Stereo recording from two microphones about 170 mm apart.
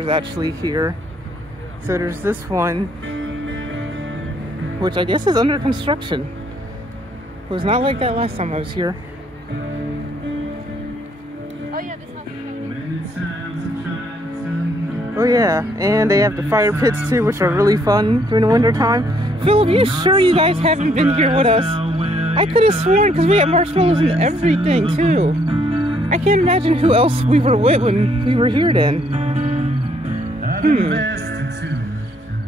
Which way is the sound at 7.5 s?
30° right (ahead or behind).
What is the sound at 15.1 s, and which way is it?
Speech, 20° right (ahead or behind).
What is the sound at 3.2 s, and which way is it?
Music, 90° right.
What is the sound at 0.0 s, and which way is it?
Speech, 30° right (ahead or behind).